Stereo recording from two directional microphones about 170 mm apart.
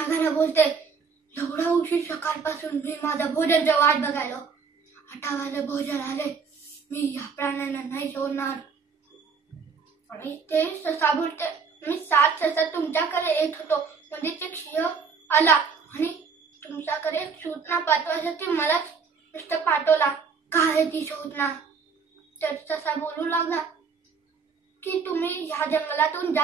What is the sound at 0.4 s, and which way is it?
A child's voice, 15° left (ahead or behind).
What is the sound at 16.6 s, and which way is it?
A child's voice, 15° left (ahead or behind).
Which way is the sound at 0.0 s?
15° left (ahead or behind).